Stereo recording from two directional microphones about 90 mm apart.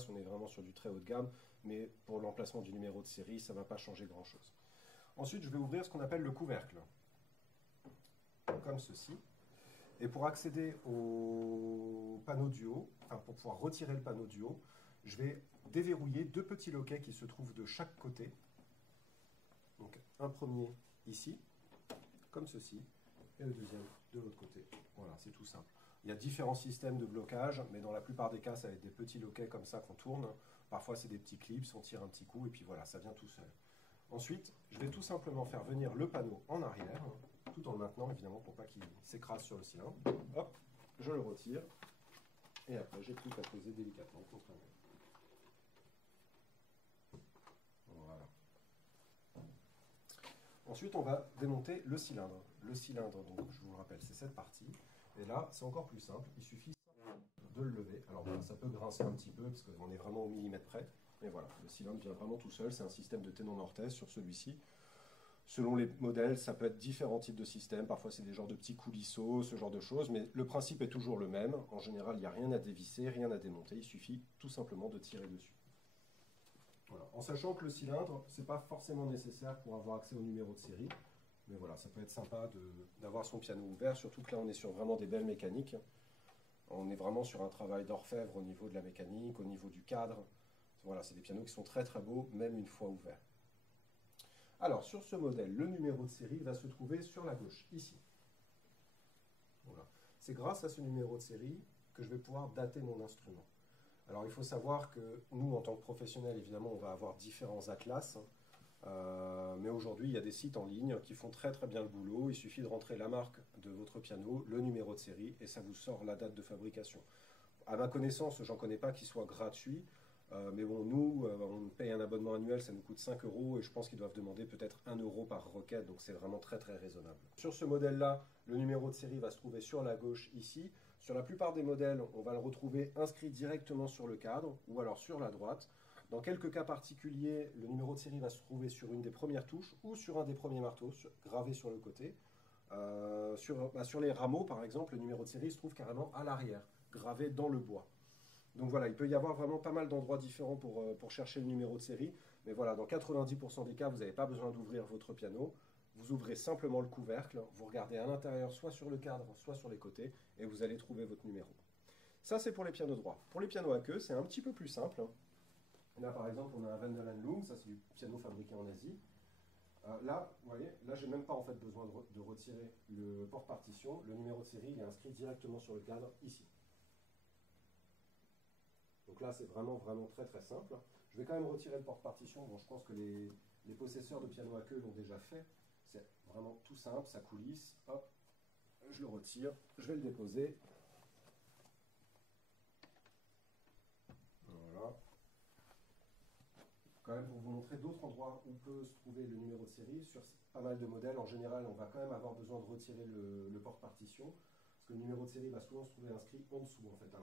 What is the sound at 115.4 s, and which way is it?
Speech, 10° left (ahead or behind).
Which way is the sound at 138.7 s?
15° left (ahead or behind).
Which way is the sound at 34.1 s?
25° left (ahead or behind).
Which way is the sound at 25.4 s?
20° left (ahead or behind).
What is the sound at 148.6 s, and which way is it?
Speech, 15° left (ahead or behind).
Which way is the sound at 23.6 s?
20° left (ahead or behind).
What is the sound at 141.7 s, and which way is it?
Speech, 5° left (ahead or behind).